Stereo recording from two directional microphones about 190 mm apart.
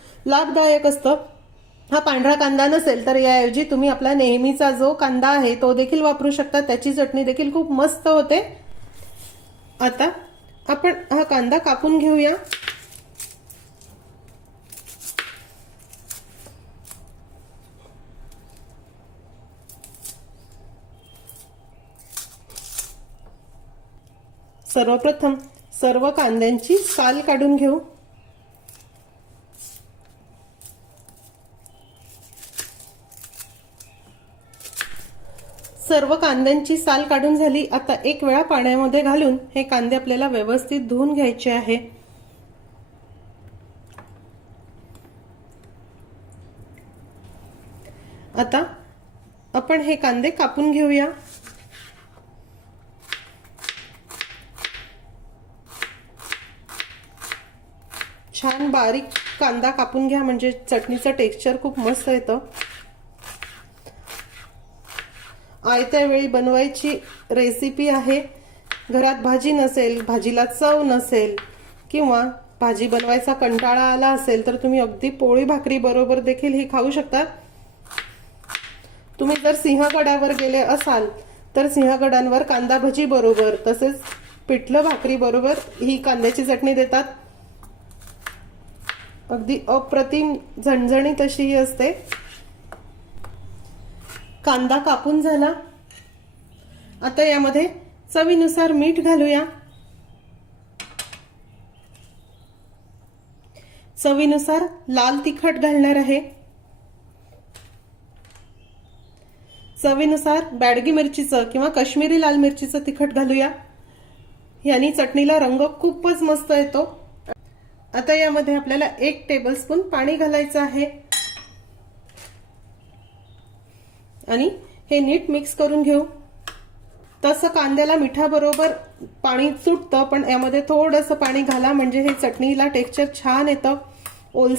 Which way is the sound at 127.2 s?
50° right (ahead or behind).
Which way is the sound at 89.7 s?
40° right (ahead or behind).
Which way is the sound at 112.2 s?
25° right (ahead or behind).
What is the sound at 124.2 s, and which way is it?
A woman's voice, 50° right (ahead or behind).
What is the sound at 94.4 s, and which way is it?
A woman's voice, 30° right (ahead or behind).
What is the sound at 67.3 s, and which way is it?
Speech, 45° right (ahead or behind).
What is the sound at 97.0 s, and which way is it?
A woman's voice, 50° right (ahead or behind).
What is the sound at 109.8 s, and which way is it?
A woman's voice, 35° right (ahead or behind).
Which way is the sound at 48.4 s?
40° right (ahead or behind).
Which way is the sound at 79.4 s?
45° right (ahead or behind).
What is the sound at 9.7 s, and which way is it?
Speech, 40° right (ahead or behind).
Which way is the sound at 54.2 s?
5° right (ahead or behind).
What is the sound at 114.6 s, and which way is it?
A woman's voice, 40° right (ahead or behind).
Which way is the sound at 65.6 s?
45° right (ahead or behind).